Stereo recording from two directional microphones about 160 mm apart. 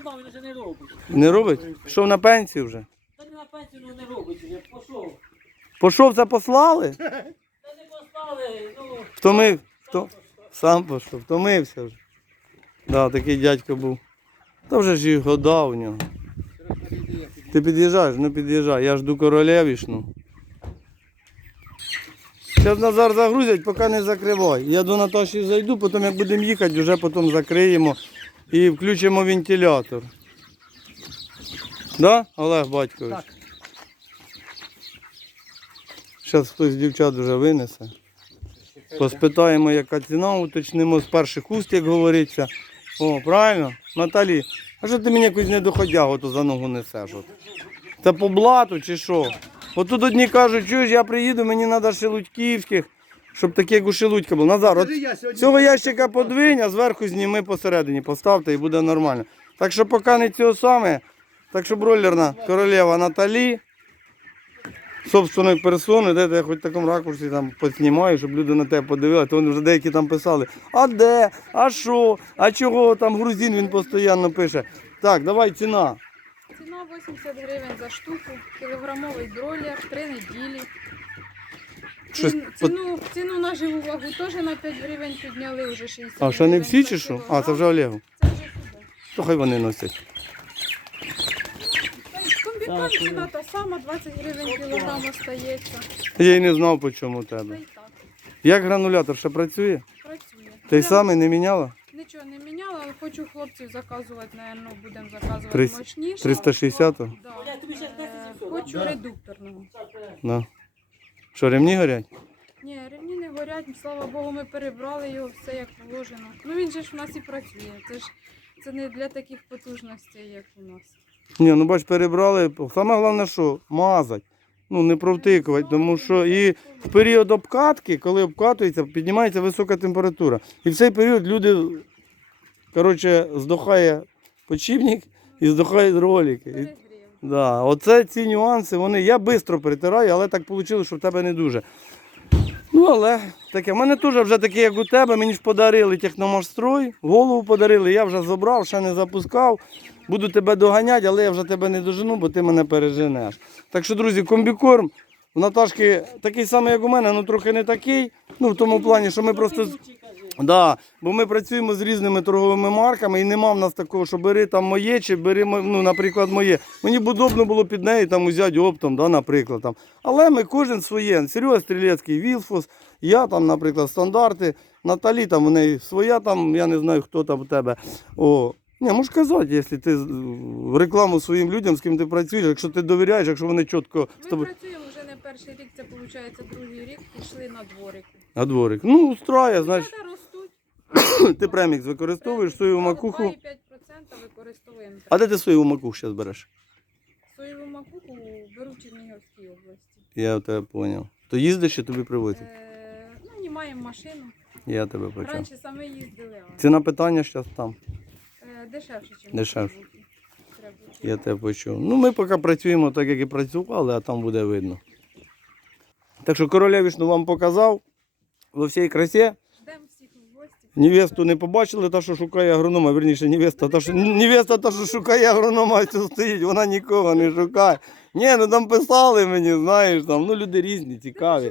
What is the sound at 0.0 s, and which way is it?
Speech, 5° right (ahead or behind).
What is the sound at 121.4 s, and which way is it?
Speech, 15° left (ahead or behind).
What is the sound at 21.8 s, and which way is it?
Rodents, 90° left.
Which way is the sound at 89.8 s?
15° right (ahead or behind).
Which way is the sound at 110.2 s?
5° left (ahead or behind).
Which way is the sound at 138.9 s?
15° left (ahead or behind).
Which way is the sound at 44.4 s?
25° left (ahead or behind).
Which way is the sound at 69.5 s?
15° left (ahead or behind).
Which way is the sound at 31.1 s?
35° left (ahead or behind).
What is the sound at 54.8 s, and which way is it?
Speech, 90° right.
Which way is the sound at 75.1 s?
30° left (ahead or behind).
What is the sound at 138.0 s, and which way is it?
Speech, 20° left (ahead or behind).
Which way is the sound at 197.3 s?
10° left (ahead or behind).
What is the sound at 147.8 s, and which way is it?
Speech, 5° left (ahead or behind).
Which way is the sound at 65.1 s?
5° right (ahead or behind).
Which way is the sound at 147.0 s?
15° left (ahead or behind).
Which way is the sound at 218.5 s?
15° left (ahead or behind).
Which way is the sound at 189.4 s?
10° left (ahead or behind).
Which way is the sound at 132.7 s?
40° left (ahead or behind).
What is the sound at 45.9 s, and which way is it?
Speech, 10° left (ahead or behind).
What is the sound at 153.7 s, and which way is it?
Speech, centre (ahead or behind).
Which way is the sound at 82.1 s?
Centre (ahead or behind).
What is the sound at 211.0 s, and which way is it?
Speech, 15° left (ahead or behind).